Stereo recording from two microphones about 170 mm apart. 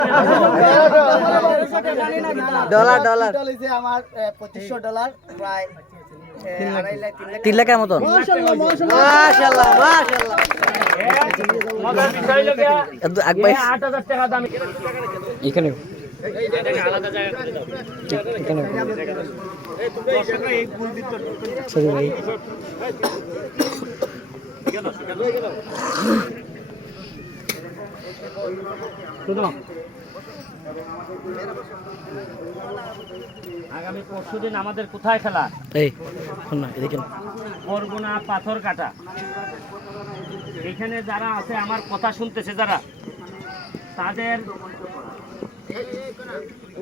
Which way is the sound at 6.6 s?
50° left (ahead or behind).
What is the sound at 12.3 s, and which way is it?
Speech, 10° right (ahead or behind).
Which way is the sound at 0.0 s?
10° left (ahead or behind).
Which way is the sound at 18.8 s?
85° right.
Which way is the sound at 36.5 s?
15° left (ahead or behind).